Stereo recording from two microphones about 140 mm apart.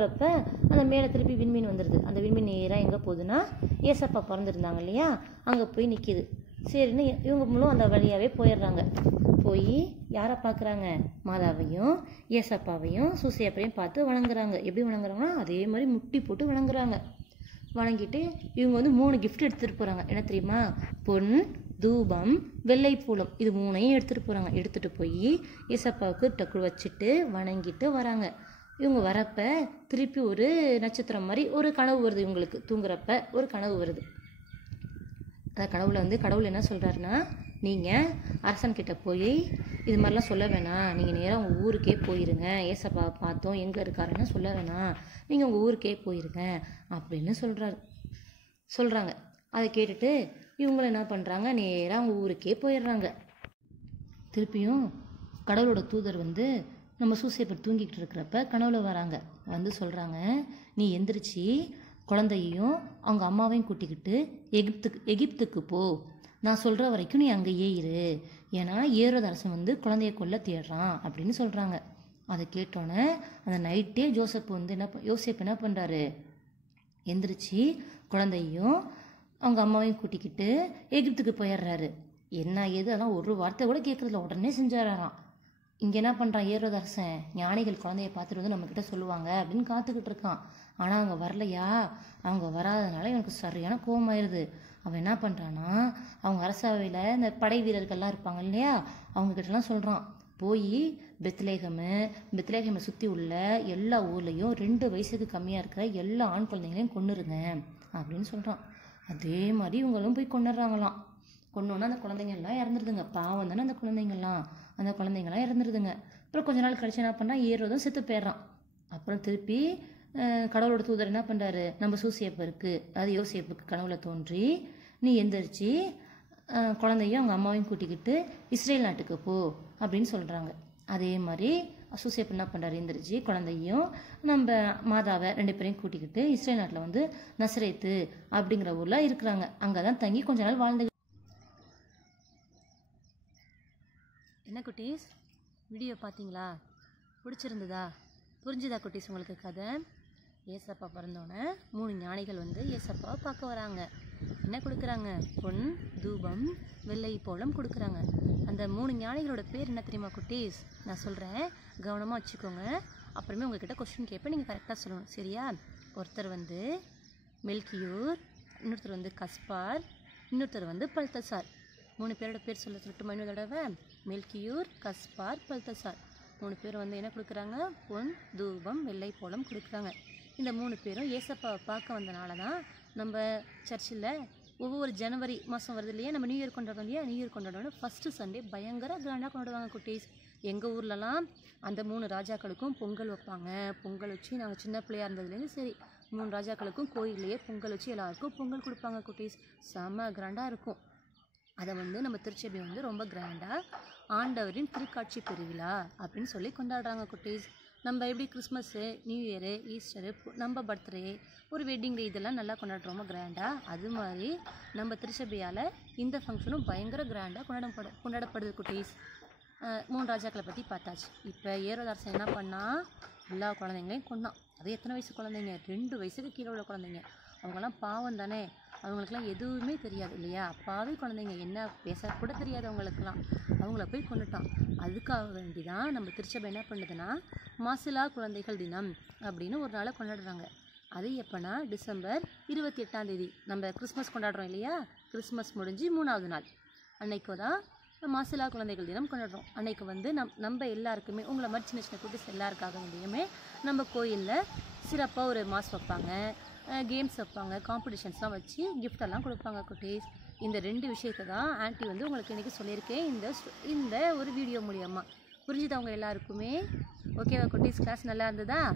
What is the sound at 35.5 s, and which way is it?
A woman's voice, 50° right (ahead or behind).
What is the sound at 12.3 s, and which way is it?
A woman's voice, 65° right (ahead or behind).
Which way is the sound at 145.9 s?
5° right (ahead or behind).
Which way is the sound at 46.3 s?
55° right (ahead or behind).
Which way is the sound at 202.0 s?
5° right (ahead or behind).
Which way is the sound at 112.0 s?
65° right (ahead or behind).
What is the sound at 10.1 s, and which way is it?
A woman's voice, 50° right (ahead or behind).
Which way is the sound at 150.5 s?
15° right (ahead or behind).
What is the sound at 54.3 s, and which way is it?
A woman's voice, 60° right (ahead or behind).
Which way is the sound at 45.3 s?
45° right (ahead or behind).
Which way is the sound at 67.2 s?
65° right (ahead or behind).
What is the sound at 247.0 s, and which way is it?
Speech, 5° right (ahead or behind).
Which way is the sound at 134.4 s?
65° right (ahead or behind).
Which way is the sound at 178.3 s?
15° right (ahead or behind).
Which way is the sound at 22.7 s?
50° right (ahead or behind).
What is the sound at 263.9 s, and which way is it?
Speech, 10° right (ahead or behind).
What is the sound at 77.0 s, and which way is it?
A woman's voice, 80° right.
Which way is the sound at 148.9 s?
20° right (ahead or behind).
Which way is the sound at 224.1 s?
5° right (ahead or behind).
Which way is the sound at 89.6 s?
50° right (ahead or behind).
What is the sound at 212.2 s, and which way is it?
A woman's voice, 5° right (ahead or behind).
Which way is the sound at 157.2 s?
10° right (ahead or behind).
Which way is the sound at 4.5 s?
40° right (ahead or behind).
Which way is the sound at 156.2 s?
25° right (ahead or behind).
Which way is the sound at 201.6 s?
15° right (ahead or behind).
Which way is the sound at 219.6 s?
5° right (ahead or behind).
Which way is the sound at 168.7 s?
10° right (ahead or behind).